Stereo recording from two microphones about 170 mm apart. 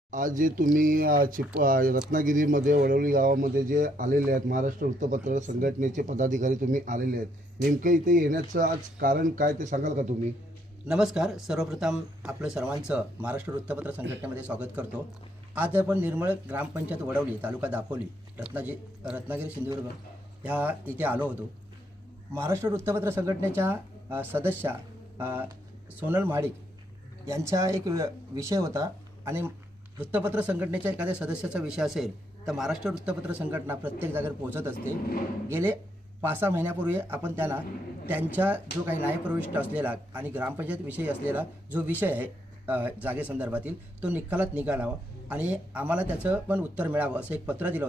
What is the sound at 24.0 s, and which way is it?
Speech, 10° right (ahead or behind).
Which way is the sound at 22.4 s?
15° right (ahead or behind).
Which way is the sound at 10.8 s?
5° right (ahead or behind).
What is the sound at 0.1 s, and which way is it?
A man's voice, 50° right (ahead or behind).